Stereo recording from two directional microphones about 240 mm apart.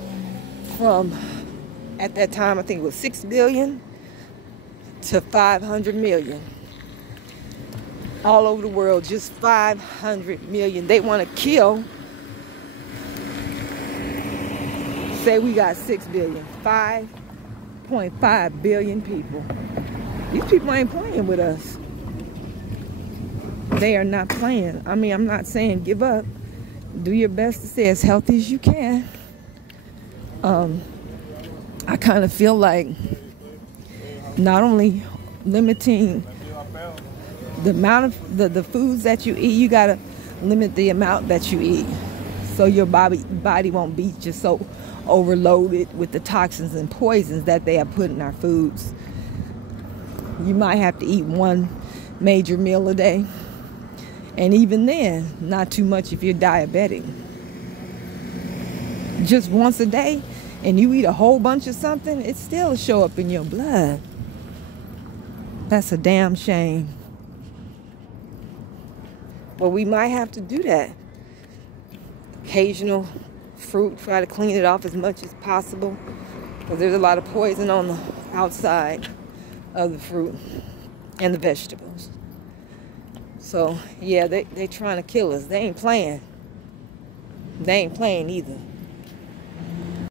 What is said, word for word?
from, at that time, I think it was six billion to five hundred million. All over the world, just five hundred million. They want to kill, say we got six billion, five point five billion people. These people ain't playing with us. They are not playing. I mean, I'm not saying give up. Do your best to stay as healthy as you can. Um, I kind of feel like not only limiting the amount of the, the foods that you eat, you got to limit the amount that you eat. So your body, body won't be just so overloaded with the toxins and poisons that they have put in our foods. You might have to eat one major meal a day. And even then, not too much if you're diabetic. Just once a day, and you eat a whole bunch of something, it still show up in your blood. That's a damn shame. But we might have to do that. Occasional fruit, try to clean it off as much as possible, because there's a lot of poison on the outside of the fruit and the vegetables. So yeah, they they trying to kill us. They ain't playing. They ain't playing either.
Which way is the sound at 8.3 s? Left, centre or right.
Right.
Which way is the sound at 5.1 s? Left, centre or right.
Right.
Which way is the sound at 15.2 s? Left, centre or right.
Right.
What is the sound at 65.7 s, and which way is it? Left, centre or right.
A woman's voice, right.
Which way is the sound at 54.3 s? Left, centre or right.
Right.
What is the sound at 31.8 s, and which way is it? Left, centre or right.
Speech, right.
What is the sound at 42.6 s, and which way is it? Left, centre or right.
Speech, right.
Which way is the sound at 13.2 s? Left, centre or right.
Left.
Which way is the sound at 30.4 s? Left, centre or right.
Right.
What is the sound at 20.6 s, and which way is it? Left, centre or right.
Speech, right.